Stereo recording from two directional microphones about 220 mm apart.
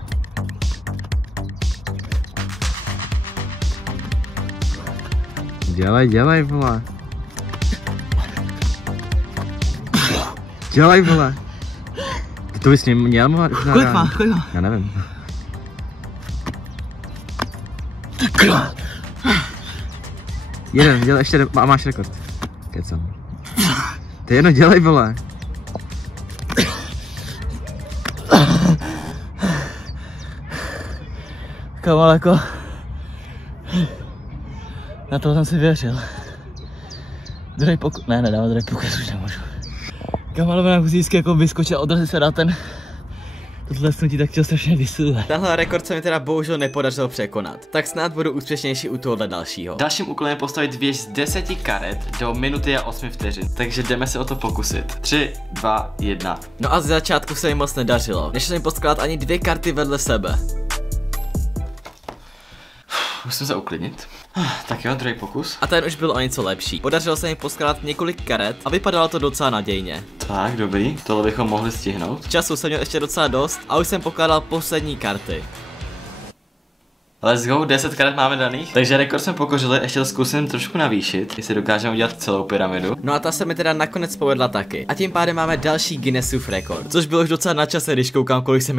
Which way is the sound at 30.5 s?
5° right (ahead or behind).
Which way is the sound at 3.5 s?
Centre (ahead or behind).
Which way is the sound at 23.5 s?
5° right (ahead or behind).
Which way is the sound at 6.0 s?
Centre (ahead or behind).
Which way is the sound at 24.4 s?
5° right (ahead or behind).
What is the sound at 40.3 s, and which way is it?
Speech, 5° right (ahead or behind).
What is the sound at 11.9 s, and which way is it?
Gasp, centre (ahead or behind).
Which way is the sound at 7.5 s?
Centre (ahead or behind).